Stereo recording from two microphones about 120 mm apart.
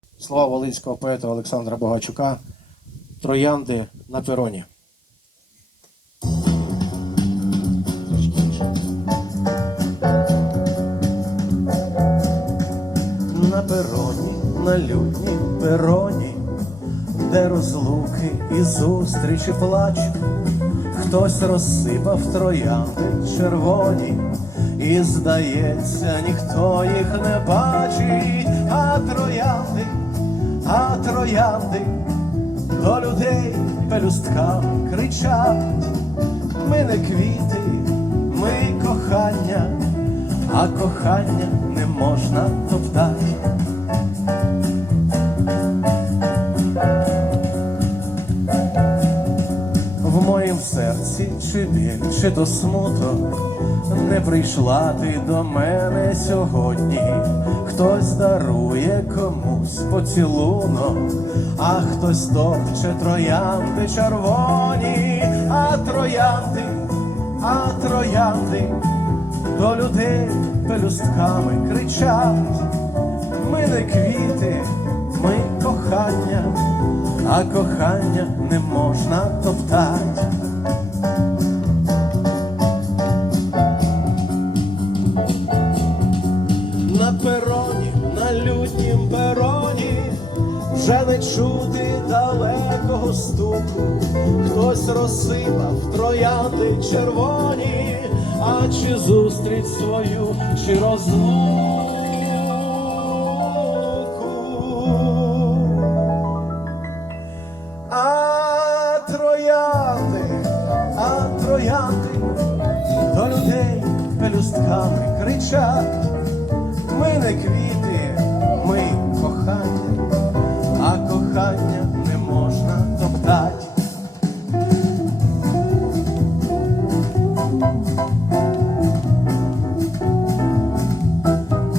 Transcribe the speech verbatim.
Слова волинського поета Олександра Богачука «Троянди на пероні». На пероні, на лютні пероні, де розлуки і зустрічі плач, хтось розсипав троянди червоні, і, здається, ніхто їх не бачить. А троянди, а троянди до людей пелюстками кричать: ми не квіти, ми кохання, а кохання не можна топтати. В моїм серці чи біль, чи то смуток, не прийшла ти до мене сьогодні. Хтось дарує комусь поцілунок, а хтось топче троянди червоні. А троянди, а троянди до людей пелюстками кричать: ми не квіти, ми кохання, а кохання не можна топтать. На пероні, на лютнім пероні вже не чути далекого стуку. Хтось розсипав троянди червоні, а чи зустріч свою, чи розлуку. А троянди, а троянди до людей пелюстками кричать: ми не квіти, ми кохання, а кохання не можна топтать.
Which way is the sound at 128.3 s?
25° left (ahead or behind).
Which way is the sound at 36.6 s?
30° left (ahead or behind).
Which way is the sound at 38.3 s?
25° left (ahead or behind).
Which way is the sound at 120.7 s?
25° left (ahead or behind).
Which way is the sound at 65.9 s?
20° left (ahead or behind).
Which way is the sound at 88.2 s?
45° left (ahead or behind).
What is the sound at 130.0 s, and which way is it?
Music, 25° left (ahead or behind).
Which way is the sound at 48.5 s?
20° left (ahead or behind).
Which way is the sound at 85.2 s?
50° left (ahead or behind).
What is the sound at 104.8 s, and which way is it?
Music, 35° left (ahead or behind).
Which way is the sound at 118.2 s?
25° left (ahead or behind).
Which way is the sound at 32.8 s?
30° left (ahead or behind).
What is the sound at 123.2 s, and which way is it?
Music, 25° left (ahead or behind).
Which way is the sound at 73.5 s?
20° left (ahead or behind).